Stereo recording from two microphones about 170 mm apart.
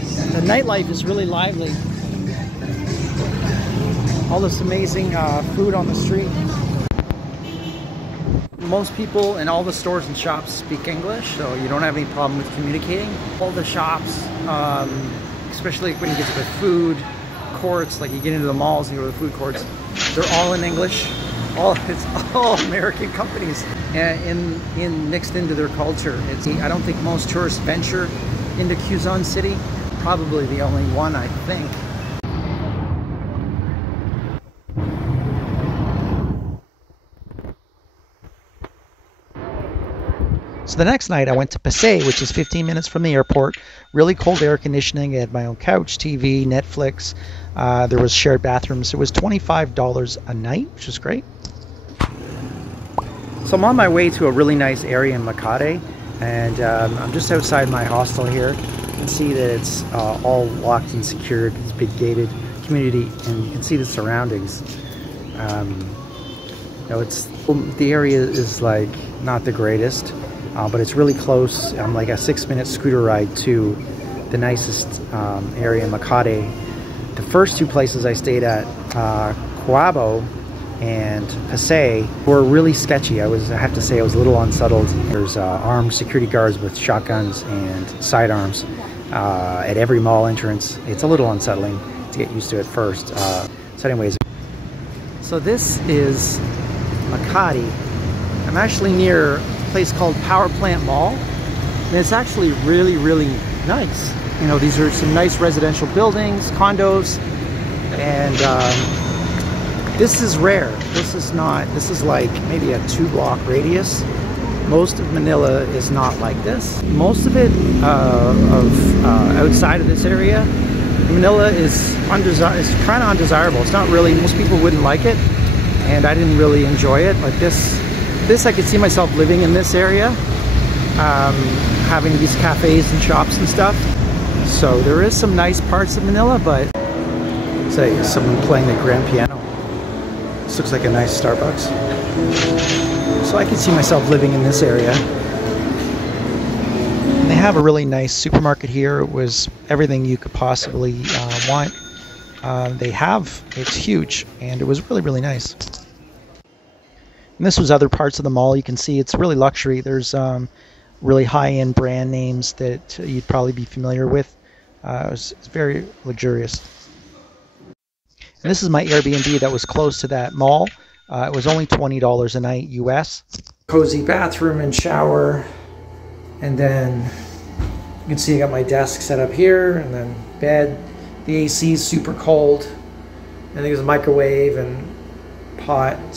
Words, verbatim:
The nightlife is really lively. All this amazing uh, food on the street. Most people in all the stores and shops speak English, so you don't have any problem with communicating. All the shops, um, especially when you get to the food courts, like you get into the malls and you go to the food courts, they're all in English. All it's all American companies, and in in mixed into their culture. It's I don't think most tourists venture into Quezon City. Probably the only one, I think. So the next night I went to Pasay, which is fifteen minutes from the airport. Really cold air conditioning. I had my own couch, T V, Netflix. Uh, there was shared bathrooms. It was twenty-five dollars a night, which is great. So I'm on my way to a really nice area in Makati, and um, I'm just outside my hostel here. You can see that it's uh, all locked and secured. It's a big gated community, and you can see the surroundings. Um, you know, it's the area is like not the greatest. Uh, but it's really close. I'm like a six minute scooter ride to the nicest um, area in Makati. The first two places I stayed at, uh, Quiabo and Pasay, were really sketchy. I was, I have to say, I was a little unsettled. There's uh, armed security guards with shotguns and sidearms uh, at every mall entrance. It's a little unsettling to get used to at first. Uh, so anyways, so this is Makati. I'm actually near place called Power Plant Mall, and it's actually really really nice. You know, these are some nice residential buildings, condos, and um, this is rare. This is not, this is like maybe a two block radius. Most of Manila is not like this. Most of it uh, of uh, outside of this area, Manila is undesirable. It's kind of undesirable. It's not really, most people wouldn't like it, and I didn't really enjoy it. Like this This, I could see myself living in this area, um, having these cafes and shops and stuff. So there is some nice parts of Manila, but say someone playing the grand piano. This looks like a nice Starbucks. So I could see myself living in this area. And they have a really nice supermarket here. It was everything you could possibly uh, want. Uh, they have, it's huge, and it was really, really nice. And this was other parts of the mall. You can see it's really luxury. There's um, really high-end brand names that you'd probably be familiar with. Uh, it was, it's very luxurious. And this is my Airbnb that was close to that mall. Uh, it was only twenty dollars a night U S. Cozy bathroom and shower. And then you can see I got my desk set up here, and then bed. The A C is super cold. And there's a microwave and pot.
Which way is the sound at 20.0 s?
Centre (ahead or behind).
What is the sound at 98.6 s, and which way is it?
Speech, 5° right (ahead or behind).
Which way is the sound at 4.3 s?
25° left (ahead or behind).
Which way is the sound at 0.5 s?
25° left (ahead or behind).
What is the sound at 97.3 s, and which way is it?
Speech, 5° right (ahead or behind).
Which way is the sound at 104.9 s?
10° right (ahead or behind).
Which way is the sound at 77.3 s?
10° left (ahead or behind).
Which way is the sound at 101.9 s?
20° right (ahead or behind).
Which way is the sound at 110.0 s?
5° right (ahead or behind).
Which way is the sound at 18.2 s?
10° left (ahead or behind).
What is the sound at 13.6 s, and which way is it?
Speech, 10° left (ahead or behind).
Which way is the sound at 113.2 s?
5° right (ahead or behind).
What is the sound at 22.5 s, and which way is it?
Speech, centre (ahead or behind).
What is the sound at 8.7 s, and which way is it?
Speech, 15° left (ahead or behind).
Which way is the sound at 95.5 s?
10° right (ahead or behind).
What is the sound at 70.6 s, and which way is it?
A man's voice, 5° left (ahead or behind).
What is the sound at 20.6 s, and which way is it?
Speech, 15° left (ahead or behind).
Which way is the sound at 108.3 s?
Centre (ahead or behind).